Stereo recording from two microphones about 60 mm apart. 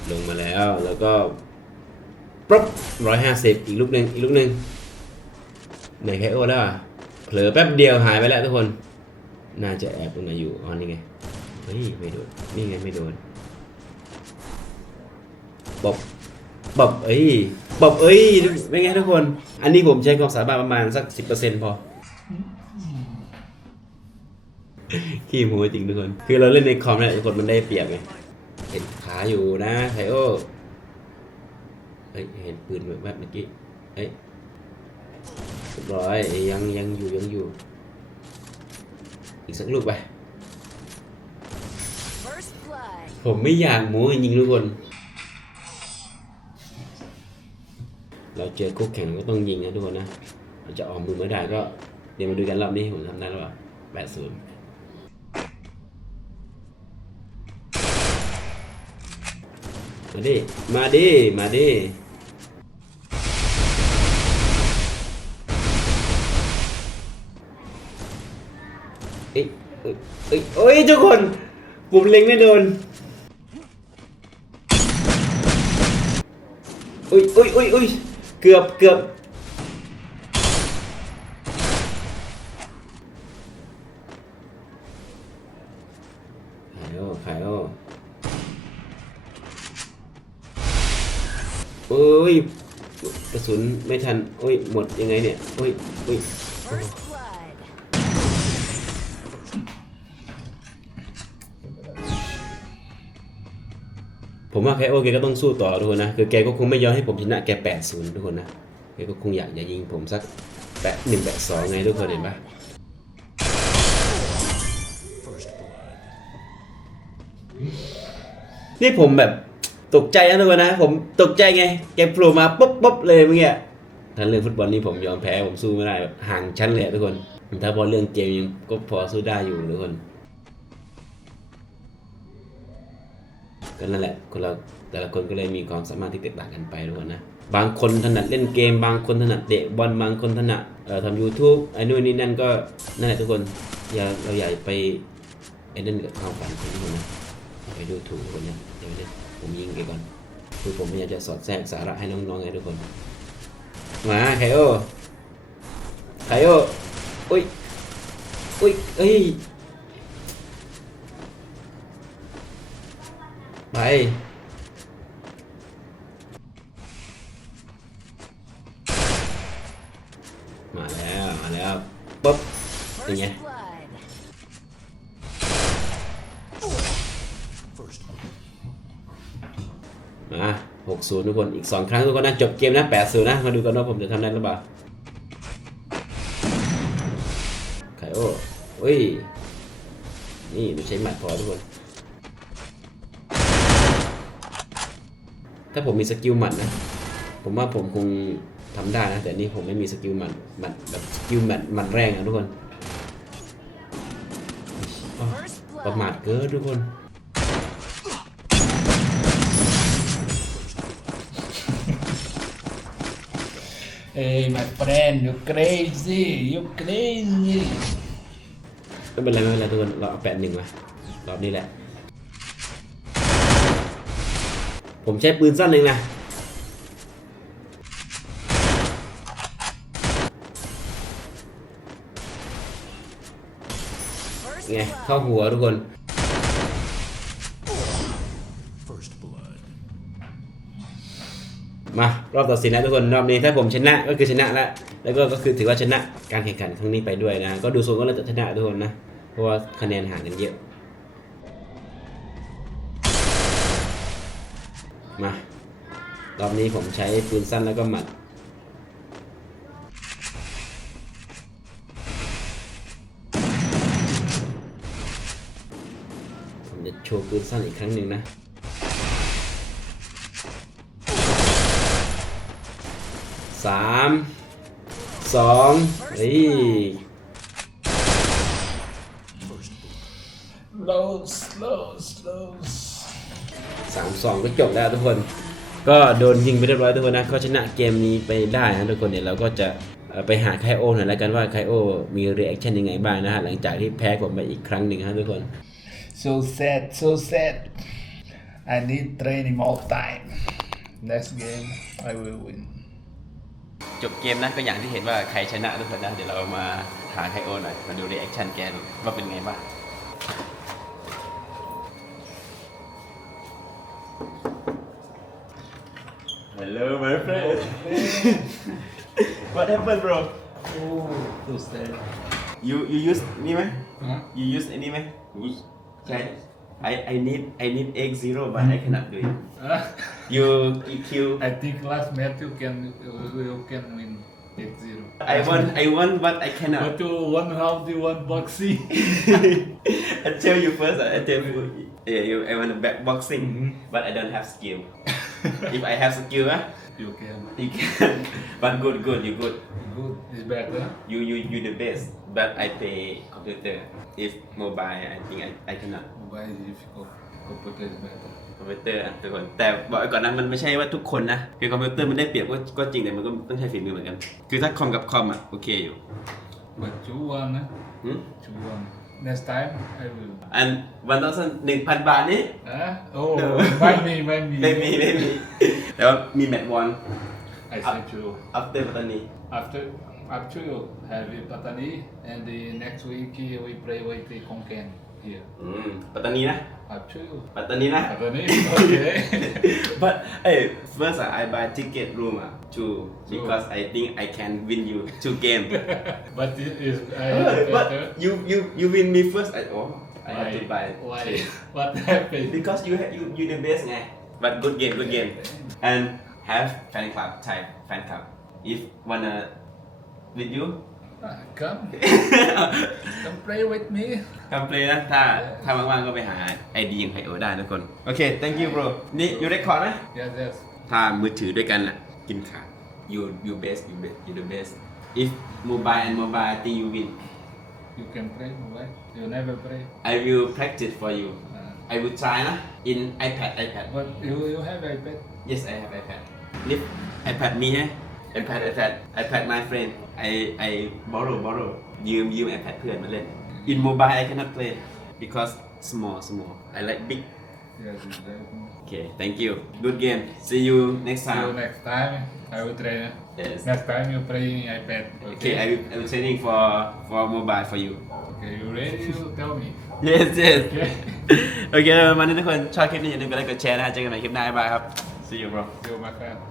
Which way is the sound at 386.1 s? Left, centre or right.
Centre.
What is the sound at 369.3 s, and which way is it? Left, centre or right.
Speech, centre.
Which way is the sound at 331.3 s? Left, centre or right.
Centre.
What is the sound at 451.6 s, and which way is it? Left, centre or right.
A man's voice, centre.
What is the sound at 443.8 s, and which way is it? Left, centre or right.
A man's voice, centre.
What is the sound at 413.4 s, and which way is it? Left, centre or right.
Speech, centre.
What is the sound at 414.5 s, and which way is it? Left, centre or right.
A man's voice, right.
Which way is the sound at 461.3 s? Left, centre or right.
Centre.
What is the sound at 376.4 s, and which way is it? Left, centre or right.
Speech, centre.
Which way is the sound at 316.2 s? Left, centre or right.
Centre.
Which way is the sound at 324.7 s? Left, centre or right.
Centre.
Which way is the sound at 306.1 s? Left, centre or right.
Centre.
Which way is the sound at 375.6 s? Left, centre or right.
Centre.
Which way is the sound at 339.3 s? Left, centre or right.
Centre.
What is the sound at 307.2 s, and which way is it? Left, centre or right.
Speech, right.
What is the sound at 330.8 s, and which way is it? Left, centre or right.
Speech, centre.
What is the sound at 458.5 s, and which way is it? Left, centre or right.
A man's voice, centre.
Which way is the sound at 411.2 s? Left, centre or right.
Centre.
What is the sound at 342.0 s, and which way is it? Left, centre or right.
Speech, centre.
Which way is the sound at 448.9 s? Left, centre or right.
Centre.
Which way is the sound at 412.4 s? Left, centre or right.
Right.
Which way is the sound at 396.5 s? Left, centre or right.
Centre.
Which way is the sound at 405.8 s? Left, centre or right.
Centre.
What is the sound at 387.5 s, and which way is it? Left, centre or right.
A man's voice, centre.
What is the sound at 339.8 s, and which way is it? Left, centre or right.
Chuckle, centre.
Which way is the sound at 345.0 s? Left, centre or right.
Centre.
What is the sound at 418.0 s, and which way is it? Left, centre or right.
A man's voice, centre.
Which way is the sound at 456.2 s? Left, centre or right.
Right.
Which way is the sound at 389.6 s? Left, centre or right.
Centre.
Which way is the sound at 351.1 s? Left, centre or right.
Centre.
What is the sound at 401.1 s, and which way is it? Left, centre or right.
Speech, centre.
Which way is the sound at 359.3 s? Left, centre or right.
Right.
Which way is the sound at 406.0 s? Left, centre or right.
Centre.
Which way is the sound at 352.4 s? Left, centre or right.
Right.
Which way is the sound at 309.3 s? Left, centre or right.
Centre.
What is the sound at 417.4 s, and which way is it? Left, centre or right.
A man's voice, centre.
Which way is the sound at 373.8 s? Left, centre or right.
Centre.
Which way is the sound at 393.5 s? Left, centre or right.
Centre.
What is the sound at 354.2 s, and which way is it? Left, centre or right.
A man's voice, right.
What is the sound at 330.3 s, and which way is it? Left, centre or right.
Speech, right.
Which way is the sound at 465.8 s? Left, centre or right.
Centre.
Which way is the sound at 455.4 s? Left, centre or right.
Centre.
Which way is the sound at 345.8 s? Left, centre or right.
Centre.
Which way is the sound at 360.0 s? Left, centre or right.
Centre.